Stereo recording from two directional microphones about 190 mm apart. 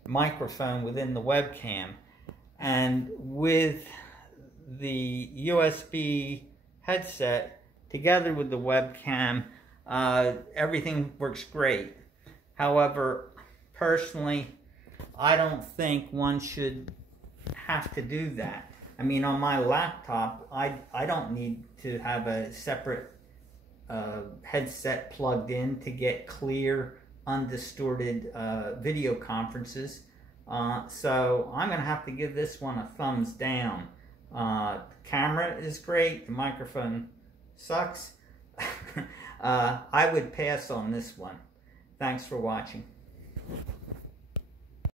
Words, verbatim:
microphone within the webcam. And with the U S B headset together with the webcam, uh, everything works great. However, personally, I don't think one should have to do that. I mean, on my laptop, I, I don't need to have a separate uh, headset plugged in to get clear, undistorted uh, video conferences. Uh, so I'm going to have to give this one a thumbs down. Uh, the camera is great, the microphone sucks. uh, I would pass on this one. Thanks for watching.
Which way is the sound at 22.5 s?
15° left (ahead or behind).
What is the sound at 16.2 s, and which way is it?
Speech, 15° right (ahead or behind).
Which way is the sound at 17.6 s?
10° left (ahead or behind).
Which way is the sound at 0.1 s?
15° left (ahead or behind).